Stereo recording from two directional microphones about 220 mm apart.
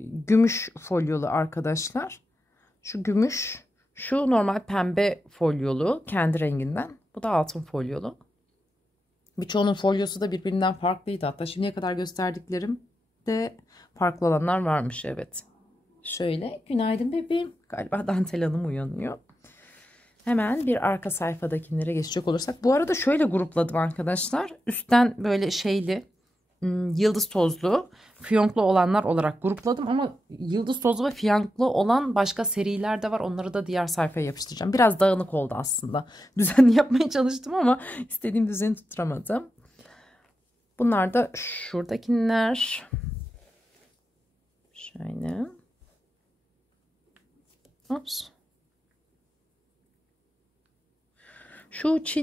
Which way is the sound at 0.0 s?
10° left (ahead or behind).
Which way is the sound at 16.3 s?
25° left (ahead or behind).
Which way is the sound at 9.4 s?
20° left (ahead or behind).